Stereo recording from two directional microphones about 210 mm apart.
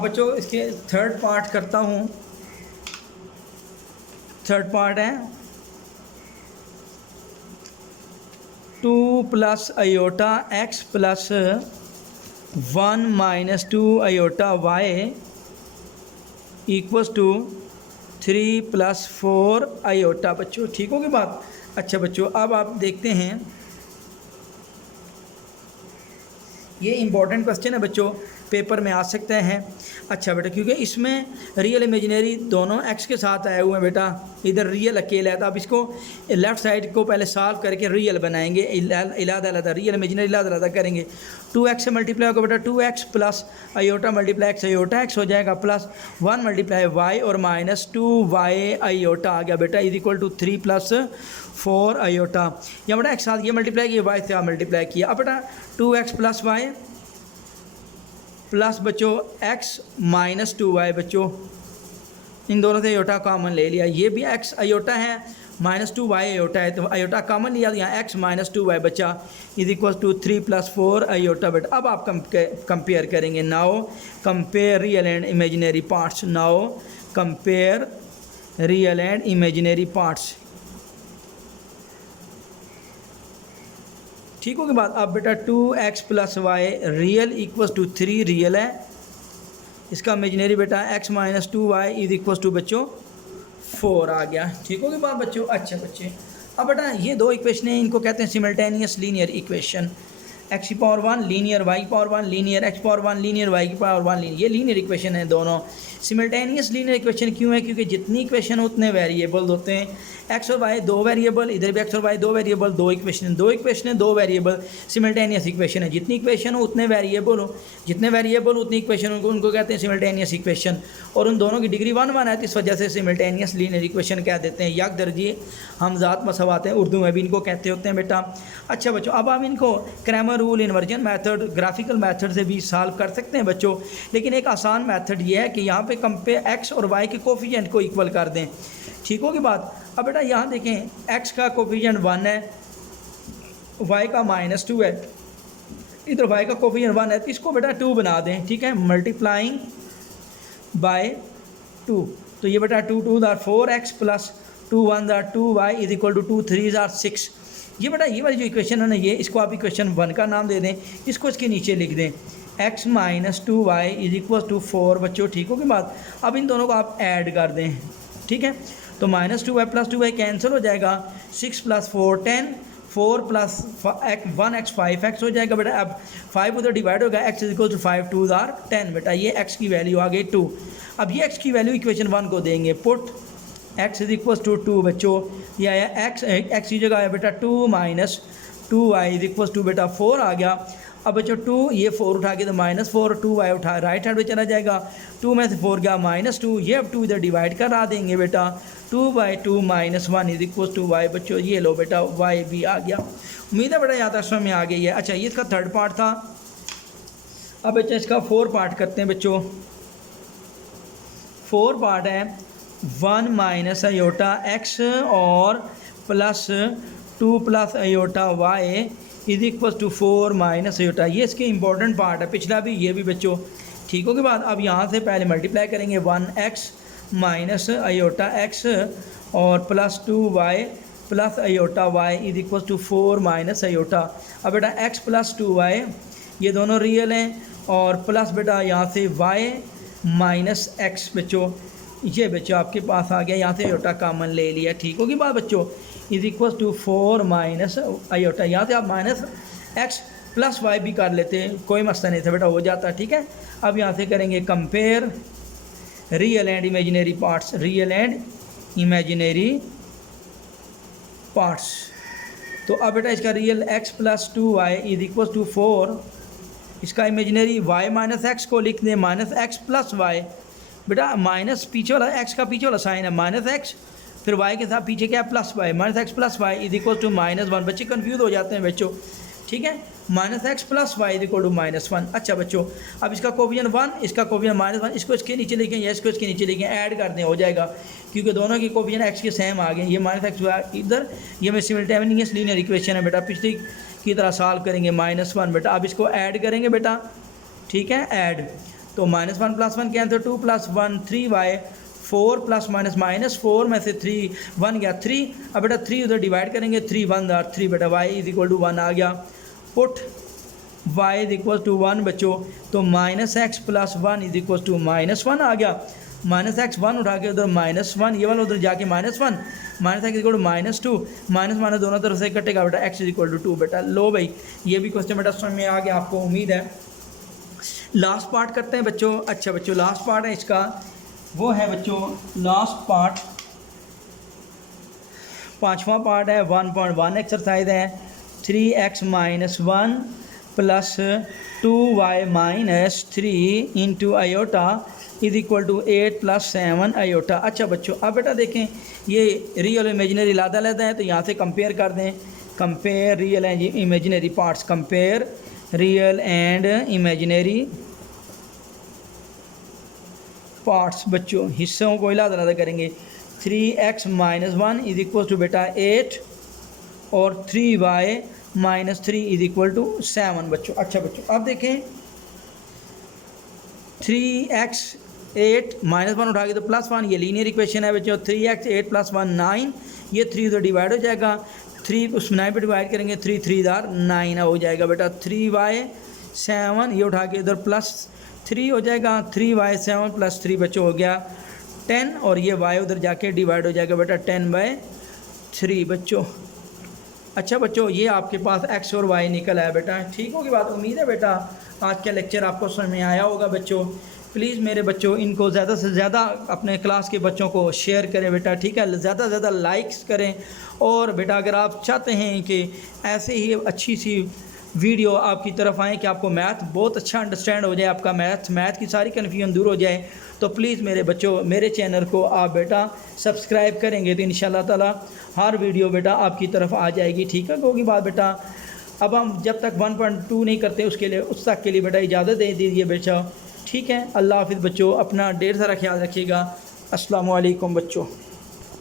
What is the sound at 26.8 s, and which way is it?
A man's voice, 60° left (ahead or behind).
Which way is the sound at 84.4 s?
55° left (ahead or behind).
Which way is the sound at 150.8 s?
50° left (ahead or behind).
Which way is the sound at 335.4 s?
45° left (ahead or behind).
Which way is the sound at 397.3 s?
55° left (ahead or behind).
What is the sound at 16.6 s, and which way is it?
Speech, 50° left (ahead or behind).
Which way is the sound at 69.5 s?
60° left (ahead or behind).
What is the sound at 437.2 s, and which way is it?
A man's voice, 10° left (ahead or behind).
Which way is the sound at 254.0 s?
45° left (ahead or behind).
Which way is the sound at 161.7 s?
45° left (ahead or behind).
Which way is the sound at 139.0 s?
50° left (ahead or behind).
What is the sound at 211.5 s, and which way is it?
Speech, 45° left (ahead or behind).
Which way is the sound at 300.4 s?
50° left (ahead or behind).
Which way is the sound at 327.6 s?
60° left (ahead or behind).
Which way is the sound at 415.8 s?
50° left (ahead or behind).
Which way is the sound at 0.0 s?
55° left (ahead or behind).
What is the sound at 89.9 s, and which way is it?
A man's voice, 55° left (ahead or behind).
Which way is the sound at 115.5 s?
50° left (ahead or behind).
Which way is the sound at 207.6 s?
45° left (ahead or behind).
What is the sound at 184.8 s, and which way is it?
Speech, 45° left (ahead or behind).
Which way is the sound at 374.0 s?
50° left (ahead or behind).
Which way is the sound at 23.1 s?
55° left (ahead or behind).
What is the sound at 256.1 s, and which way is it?
A man's voice, 50° left (ahead or behind).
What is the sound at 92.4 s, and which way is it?
Speech, 55° left (ahead or behind).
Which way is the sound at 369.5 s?
45° left (ahead or behind).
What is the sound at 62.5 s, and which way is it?
Speech, 60° left (ahead or behind).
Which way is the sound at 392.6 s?
55° left (ahead or behind).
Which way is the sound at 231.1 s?
50° left (ahead or behind).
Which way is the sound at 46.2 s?
55° left (ahead or behind).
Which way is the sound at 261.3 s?
50° left (ahead or behind).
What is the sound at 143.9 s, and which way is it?
Speech, 50° left (ahead or behind).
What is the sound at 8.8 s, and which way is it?
Speech, 50° left (ahead or behind).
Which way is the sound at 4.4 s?
50° left (ahead or behind).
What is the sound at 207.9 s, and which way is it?
Speech, 45° left (ahead or behind).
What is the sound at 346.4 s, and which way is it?
A man's voice, 45° left (ahead or behind).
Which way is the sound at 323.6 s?
55° left (ahead or behind).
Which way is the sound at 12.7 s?
50° left (ahead or behind).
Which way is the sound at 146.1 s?
50° left (ahead or behind).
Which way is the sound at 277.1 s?
55° left (ahead or behind).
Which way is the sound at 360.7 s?
45° left (ahead or behind).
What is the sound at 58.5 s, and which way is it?
Speech, 55° left (ahead or behind).